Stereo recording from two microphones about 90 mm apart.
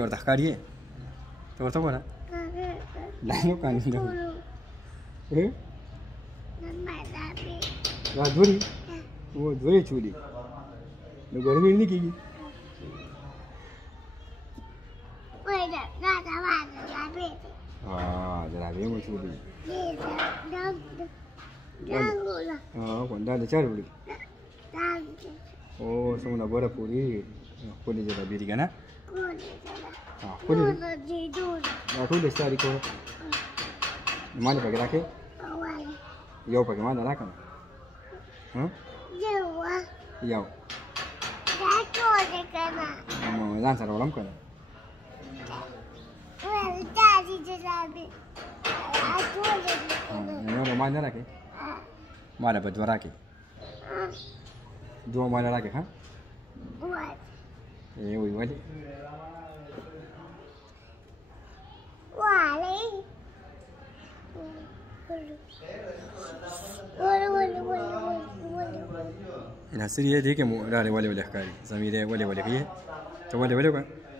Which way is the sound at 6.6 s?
5° left (ahead or behind).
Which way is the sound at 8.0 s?
40° right (ahead or behind).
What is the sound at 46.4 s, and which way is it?
A child's voice, 25° right (ahead or behind).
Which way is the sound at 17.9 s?
30° right (ahead or behind).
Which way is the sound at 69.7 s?
40° right (ahead or behind).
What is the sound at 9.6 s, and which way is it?
Speech, 30° right (ahead or behind).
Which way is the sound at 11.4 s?
30° right (ahead or behind).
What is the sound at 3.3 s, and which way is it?
Speech, 40° right (ahead or behind).